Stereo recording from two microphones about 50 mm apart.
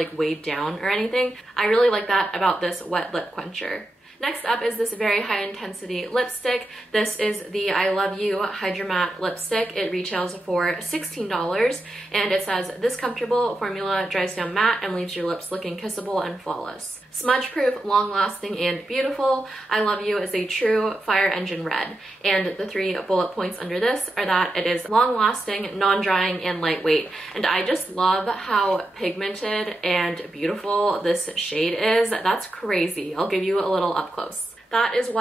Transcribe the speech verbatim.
like weighed down or anything. I really like that about this wet lip quencher. Next up is this very high intensity lipstick. This is the I Love You Hydra Matte lipstick. It retails for sixteen dollars and it says, this comfortable formula dries down matte and leaves your lips looking kissable and flawless. Smudge proof, long lasting, and beautiful. I Love You is a true fire engine red, and the three bullet points under this are that it is long lasting, non-drying, and lightweight. And I just love how pigmented and beautiful this shade is. That's crazy. I'll give you a little up close. That is what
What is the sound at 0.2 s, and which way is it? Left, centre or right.
A woman's voice, centre.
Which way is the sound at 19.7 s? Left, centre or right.
Left.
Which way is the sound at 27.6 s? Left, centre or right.
Centre.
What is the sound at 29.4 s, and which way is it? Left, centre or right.
A woman's voice, left.